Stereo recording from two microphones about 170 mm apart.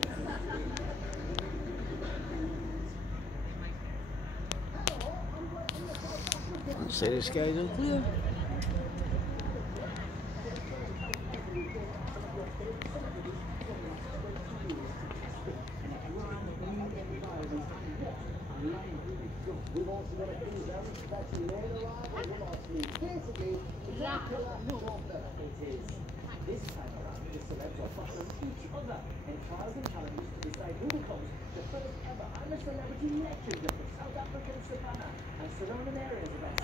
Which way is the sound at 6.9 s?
20° left (ahead or behind).